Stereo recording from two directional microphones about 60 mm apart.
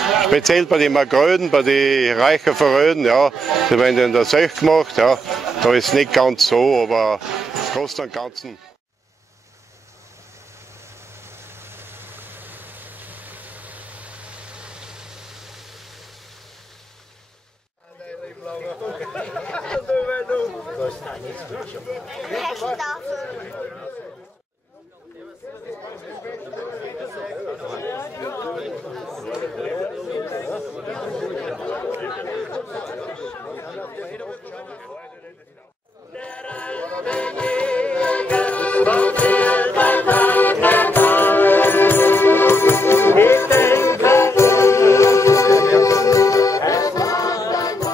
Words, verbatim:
speziell bei den Makröden, bei den reichen Verröden, ja, die werden in der Söch gemacht, ja, da ist es nicht ganz so, aber im Großen und Ganzen.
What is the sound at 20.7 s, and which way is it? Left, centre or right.
Chatter, centre.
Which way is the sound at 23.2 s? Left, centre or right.
Centre.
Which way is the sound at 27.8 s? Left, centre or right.
Left.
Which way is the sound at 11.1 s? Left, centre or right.
Right.